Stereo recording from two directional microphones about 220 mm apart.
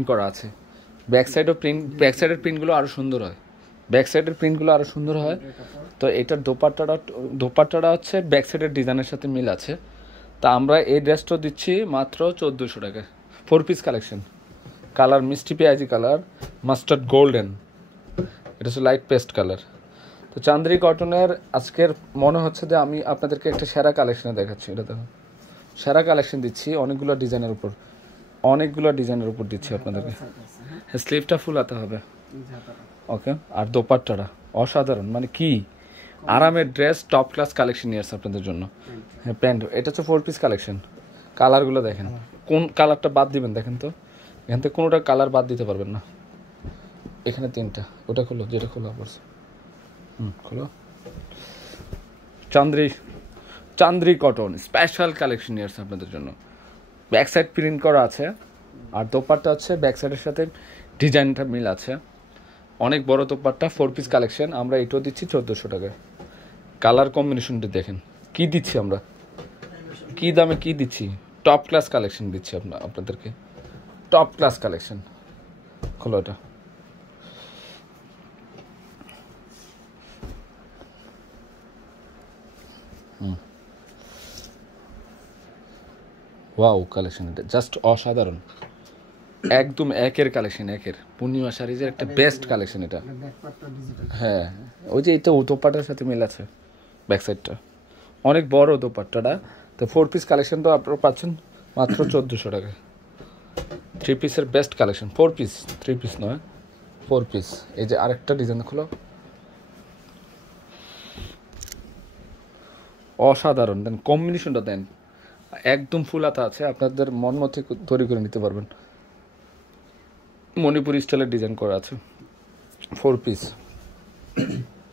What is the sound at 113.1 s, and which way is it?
Speech, 10° right (ahead or behind).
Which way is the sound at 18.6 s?
5° right (ahead or behind).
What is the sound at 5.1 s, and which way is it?
Speech, 5° right (ahead or behind).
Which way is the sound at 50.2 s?
15° right (ahead or behind).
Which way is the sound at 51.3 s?
15° right (ahead or behind).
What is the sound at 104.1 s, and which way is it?
Speech, 5° right (ahead or behind).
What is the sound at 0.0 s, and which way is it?
Speech, 10° right (ahead or behind).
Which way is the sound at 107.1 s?
25° right (ahead or behind).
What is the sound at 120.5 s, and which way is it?
Speech, 10° right (ahead or behind).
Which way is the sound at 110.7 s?
5° right (ahead or behind).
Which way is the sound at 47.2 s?
15° right (ahead or behind).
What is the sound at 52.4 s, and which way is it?
A man's voice, 10° right (ahead or behind).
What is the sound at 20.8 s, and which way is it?
Speech, 10° right (ahead or behind).